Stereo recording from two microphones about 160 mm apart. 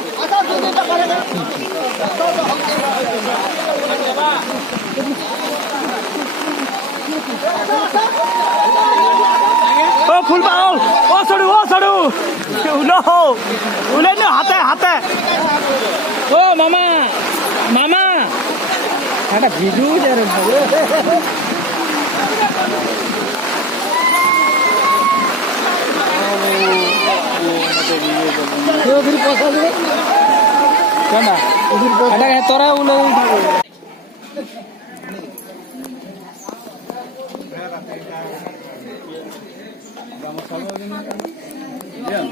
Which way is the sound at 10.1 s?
10° left (ahead or behind).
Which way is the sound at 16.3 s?
40° right (ahead or behind).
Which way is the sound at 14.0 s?
25° left (ahead or behind).